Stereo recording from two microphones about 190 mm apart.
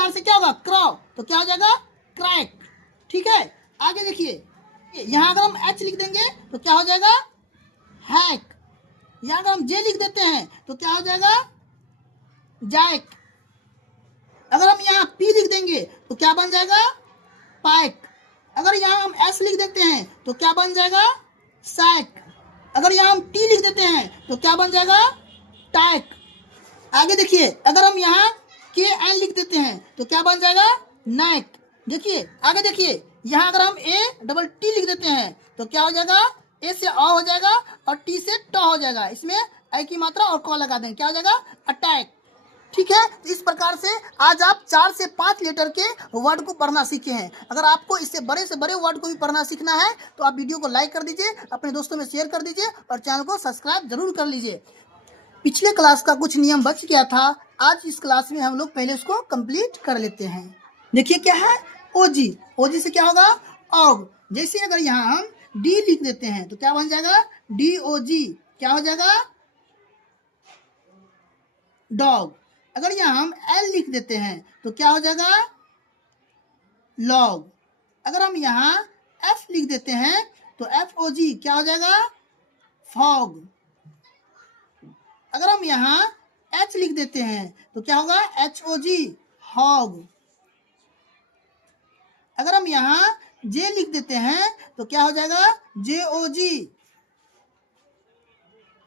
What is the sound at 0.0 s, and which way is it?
A woman's voice, 35° left (ahead or behind).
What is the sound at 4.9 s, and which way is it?
A woman's voice, 30° left (ahead or behind).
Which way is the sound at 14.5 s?
35° left (ahead or behind).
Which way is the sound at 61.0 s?
35° left (ahead or behind).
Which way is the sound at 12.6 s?
30° left (ahead or behind).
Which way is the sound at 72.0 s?
40° left (ahead or behind).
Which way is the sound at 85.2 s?
40° left (ahead or behind).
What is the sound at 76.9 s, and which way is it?
A woman's voice, 40° left (ahead or behind).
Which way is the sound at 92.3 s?
35° left (ahead or behind).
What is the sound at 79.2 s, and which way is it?
A woman's voice, 40° left (ahead or behind).